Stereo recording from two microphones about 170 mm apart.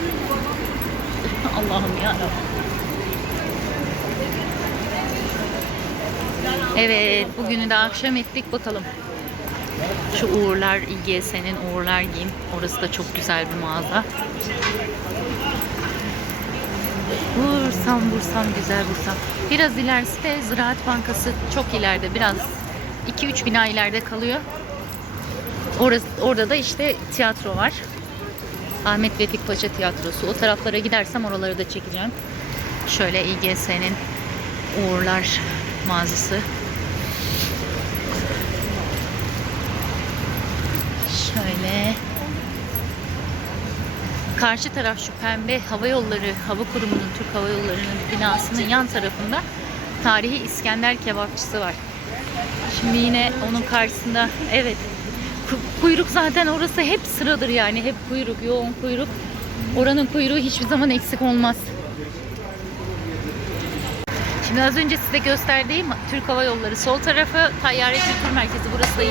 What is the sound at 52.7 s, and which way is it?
Speech, 20° left (ahead or behind).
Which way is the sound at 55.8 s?
15° left (ahead or behind).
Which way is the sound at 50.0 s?
10° left (ahead or behind).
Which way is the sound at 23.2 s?
10° left (ahead or behind).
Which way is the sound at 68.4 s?
15° right (ahead or behind).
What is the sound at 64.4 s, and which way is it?
Speech, 10° left (ahead or behind).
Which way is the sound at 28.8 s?
20° left (ahead or behind).